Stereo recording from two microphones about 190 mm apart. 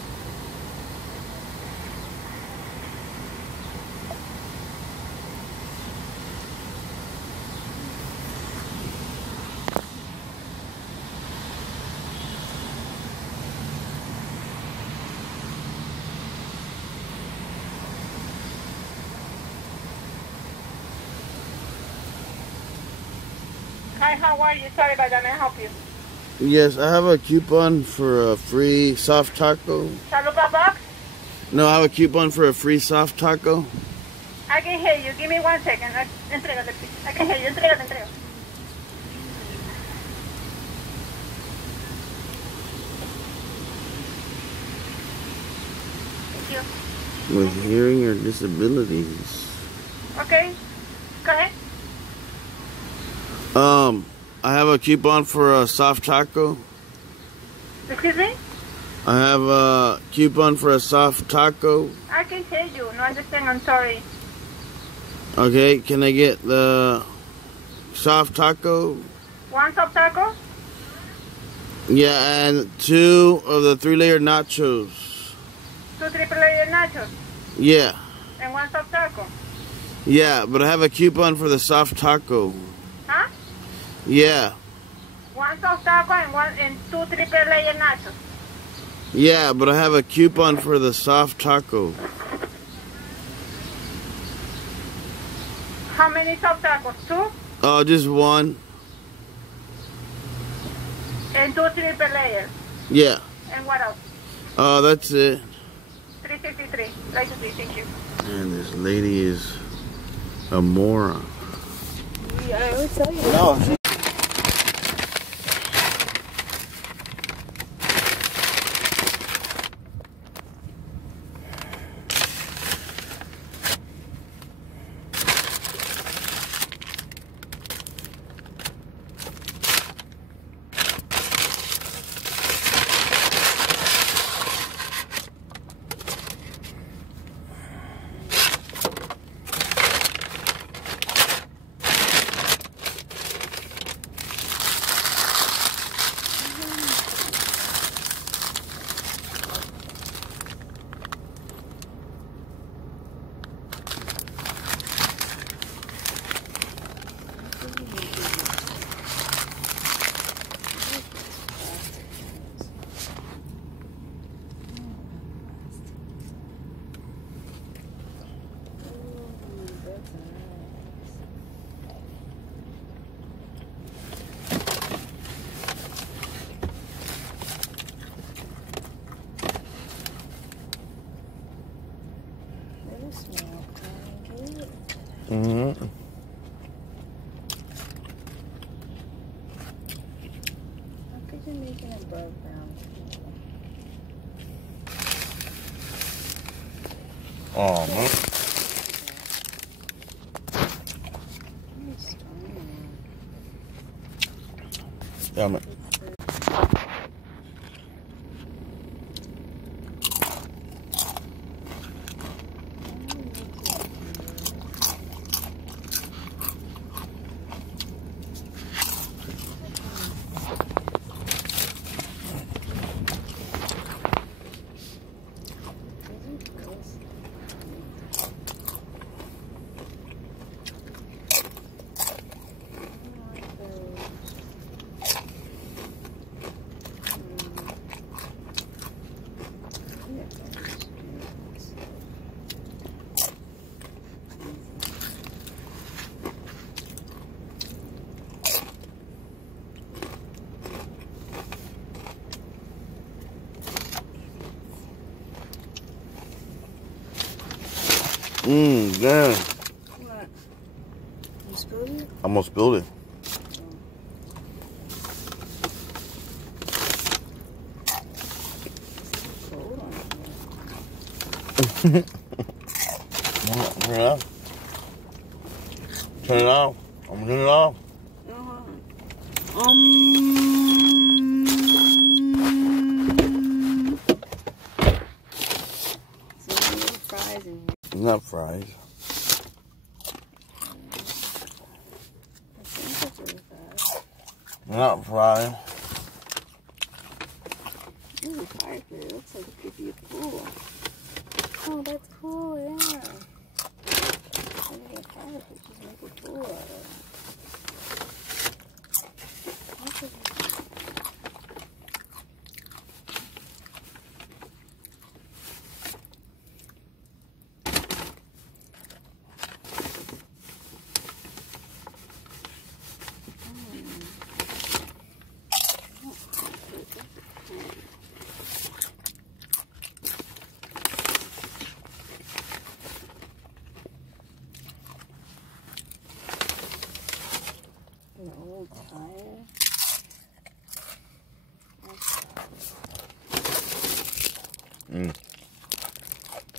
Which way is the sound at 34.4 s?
5° right (ahead or behind).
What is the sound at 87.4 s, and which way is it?
Speech, 15° right (ahead or behind).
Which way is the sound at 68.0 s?
35° right (ahead or behind).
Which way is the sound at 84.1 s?
40° right (ahead or behind).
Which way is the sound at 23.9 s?
50° right (ahead or behind).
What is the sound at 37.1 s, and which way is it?
Speech, 15° right (ahead or behind).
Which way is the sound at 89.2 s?
30° right (ahead or behind).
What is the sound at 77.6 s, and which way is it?
Speech, 35° right (ahead or behind).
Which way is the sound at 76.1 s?
15° right (ahead or behind).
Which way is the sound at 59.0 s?
30° right (ahead or behind).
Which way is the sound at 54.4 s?
35° right (ahead or behind).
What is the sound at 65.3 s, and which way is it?
Speech, 30° right (ahead or behind).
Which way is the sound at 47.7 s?
15° right (ahead or behind).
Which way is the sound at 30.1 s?
10° right (ahead or behind).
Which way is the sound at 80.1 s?
35° right (ahead or behind).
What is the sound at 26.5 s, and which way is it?
Speech, 15° right (ahead or behind).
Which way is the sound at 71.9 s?
35° right (ahead or behind).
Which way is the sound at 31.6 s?
35° right (ahead or behind).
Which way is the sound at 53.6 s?
25° right (ahead or behind).